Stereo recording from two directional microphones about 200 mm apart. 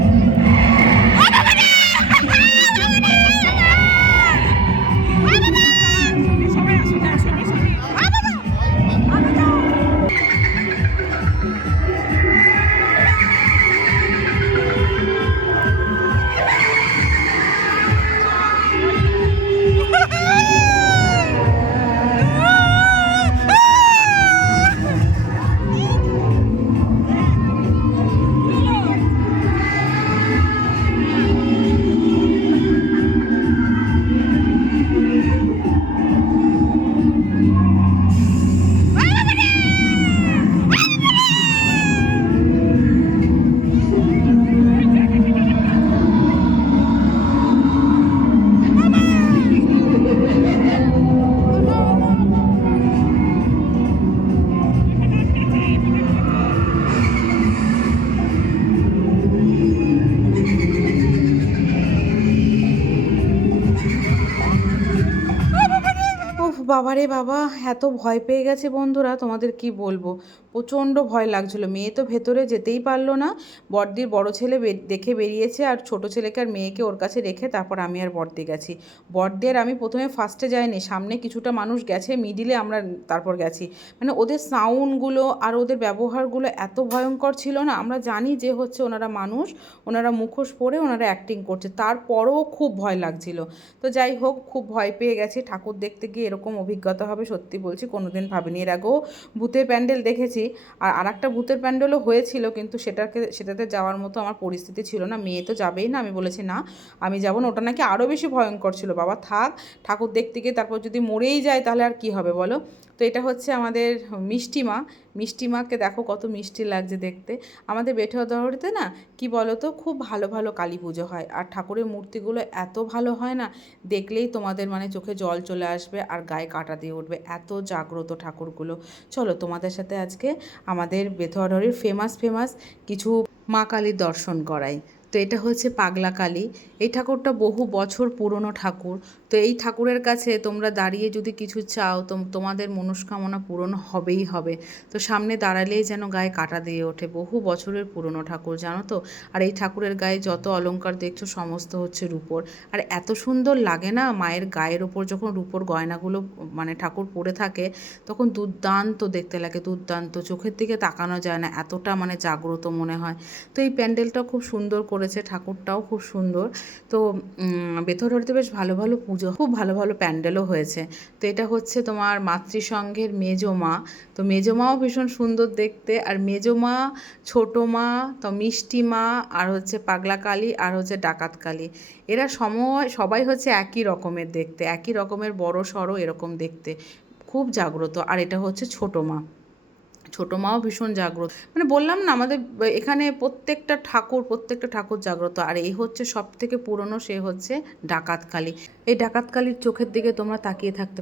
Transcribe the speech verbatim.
বাবারে বাবা, এত ভয় পেয়ে গেছে বন্ধুরা, তোমাদের কি বলবো, প্রচণ্ড ভয় লাগছিলো। মেয়ে তো ভেতরে যেতেই পারলো না, বড়দির বড় ছেলে দেখে বেরিয়েছে, আর ছোট ছেলেকে আর মেয়েকে ওর কাছে রেখে তারপর আমি আর বড়দি গেছি। বড়দি আর আমি প্রথমে ফার্স্টে যাইনি, সামনে কিছুটা মানুষ গেছে, মিডিলে আমরা তারপর গেছি। মানে ওদের সাউন্ডগুলো আর ওদের ব্যবহারগুলো এত ভয়ঙ্কর ছিল না। আমরা জানি যে হচ্ছে ওনারা মানুষ, ওনারা মুখোশ পরে ওনারা অ্যাক্টিং করছে, তারপরও খুব ভয় লাগছিল। তো যাই হোক, খুব ভয় পেয়ে গেছি। ঠাকুর দেখতে গিয়ে এরকম অভিজ্ঞতা হবে সত্যি বলছি কোনোদিন ভাবিনি। এর আগেও ভূতের প্যান্ডেল দেখেছি, আর আর একটা ভূতের প্যান্ডেলও হয়েছিল, কিন্তু সেটাকে সেটাতে যাওয়ার মতো আমার পরিস্থিতি ছিল না। মেয়ে তো যাবেই না, আমি বলেছি না আমি যাবো না। ওটা নাকি আরও বেশি ভয়ঙ্কর ছিল। বাবা থাক, ঠাকুর দেখতে গিয়ে তারপর যদি মরেই যায় তাহলে আর কি হবে বলো। তো এটা হচ্ছে আমাদের মিষ্টিমা। মিষ্টিমাকে দেখো কত মিষ্টি লাগছে দেখতে। আমাদের বেঠুয়াদহরিতে না কি বলো তো, খুব ভালো ভালো কালী পুজো হয়, আর ঠাকুরের মূর্তিগুলো এত ভালো হয় না, দেখলেই তোমাদের মানে চোখে জল চলে আসবে আর গায়ে কাঁটা দিয়ে উঠবে, এত জাগ্রত ঠাকুরগুলো। চলো তোমাদের সাথে আজকে আমাদের বেঠুয়াদহরির ফেমাস ফেমাস কিছু মা কালীর দর্শন করাই। তো এটা হচ্ছে পাগলা কালী। এই ঠাকুরটা বহু বছর পুরনো ঠাকুর। তো এই ঠাকুরের কাছে তোমরা দাঁড়িয়ে যদি কিছু চাও তো তোমাদের মনস্কামনা পূরণ হবেই হবে। তো সামনে দাঁড়ালেই যেন গায়ে কাঁটা দিয়ে ওঠে, বহু বছরের পুরনো ঠাকুর জানো তো। আর এই ঠাকুরের গায়ে যত অলংকার দেখছো সমস্ত হচ্ছে রূপোর, আর এত সুন্দর লাগে না মায়ের গায়ের ওপর যখন রূপোর গয়নাগুলো মানে ঠাকুর পরে থাকে, তখন দুর্দান্ত দেখতে লাগে, দুর্দান্ত, চোখের দিকে তাকানো যায় না, এতটা মানে জাগ্রত মনে হয়। তো এই প্যান্ডেলটা খুব সুন্দর করেছে, ঠাকুরটাও খুব সুন্দর। তো বেথরহরিতে বেশ ভালো ভালো পুজো, খুব ভালো ভালো প্যান্ডেলও হয়েছে। তো এটা হচ্ছে তোমার মাতৃসংঘের মেজো মা। তো মেজো মাও ভীষণ সুন্দর দেখতে, আর মেজো মা, ছোটো মা, তো মিষ্টি মা, আর হচ্ছে পাগলা কালী, আর হচ্ছে ডাকাত কালী। এরা সময় সবাই হচ্ছে একই রকমের দেখতে, একই রকমের বড় সড়ো এরকম দেখতে, খুব জাগ্রত। আর এটা হচ্ছে ছোটো মা। ছোটো মাও ভীষণ জাগ্রত, মানে বললাম না আমাদের এখানে প্রত্যেকটা ঠাকুর প্রত্যেকটা ঠাকুর জাগ্রত। আর এই হচ্ছে সব থেকে পুরনো, সে হচ্ছে ডাকাত কালী। এই ডাকাত কালীর চোখের দিকে তোমরা তাকিয়ে থাকতে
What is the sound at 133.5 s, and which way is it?
A woman's voice, 10° right (ahead or behind).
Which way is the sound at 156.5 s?
10° right (ahead or behind).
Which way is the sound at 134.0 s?
10° right (ahead or behind).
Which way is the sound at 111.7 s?
Centre (ahead or behind).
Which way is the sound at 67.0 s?
5° right (ahead or behind).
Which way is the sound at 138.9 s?
10° right (ahead or behind).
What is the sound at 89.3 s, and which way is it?
Speech, 5° right (ahead or behind).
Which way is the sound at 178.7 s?
5° right (ahead or behind).